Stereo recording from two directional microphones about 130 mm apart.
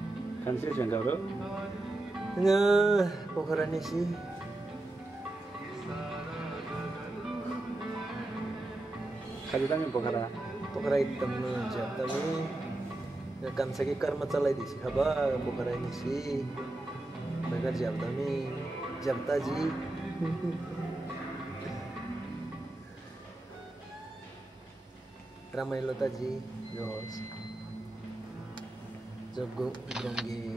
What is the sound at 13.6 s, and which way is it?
Speech, centre (ahead or behind).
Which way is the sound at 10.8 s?
Centre (ahead or behind).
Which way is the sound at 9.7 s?
30° left (ahead or behind).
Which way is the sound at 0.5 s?
15° left (ahead or behind).